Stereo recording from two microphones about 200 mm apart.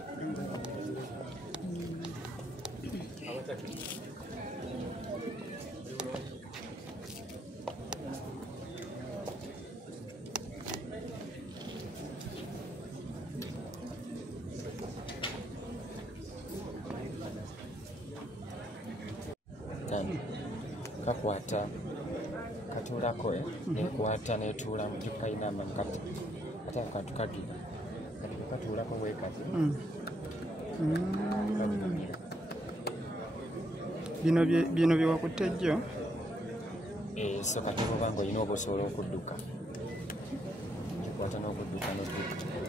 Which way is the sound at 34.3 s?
5° right (ahead or behind).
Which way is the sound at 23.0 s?
35° left (ahead or behind).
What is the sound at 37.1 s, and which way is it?
A man's voice, 35° left (ahead or behind).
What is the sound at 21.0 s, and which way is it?
Bird, 35° left (ahead or behind).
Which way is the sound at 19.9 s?
35° left (ahead or behind).